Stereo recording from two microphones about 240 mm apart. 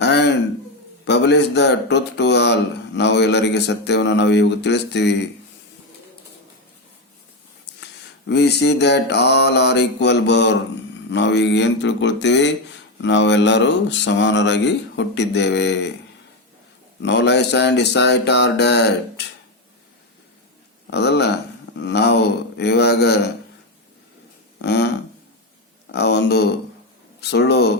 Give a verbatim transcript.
And publish the truth to all. ನಾವು ಎಲ್ಲರಿಗೆ ಸತ್ಯವನ್ನು ನಾವು ಇವಾಗ ತಿಳಿಸ್ತೀವಿ. V see that all are equal Born. ನಾವೀಗ ಏನು ತಿಳ್ಕೊಳ್ತೀವಿ, ನಾವೆಲ್ಲರೂ ಸಮಾನರಾಗಿ ಹುಟ್ಟಿದ್ದೇವೆ. No lies and ಡಿಸೈಟ್ R that. ಅದಲ್ಲ, ನಾವು ಇವಾಗ ಆ ಒಂದು ಸುಳ್ಳು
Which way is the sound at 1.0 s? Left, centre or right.
Left.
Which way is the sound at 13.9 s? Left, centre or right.
Left.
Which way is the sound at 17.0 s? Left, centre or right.
Left.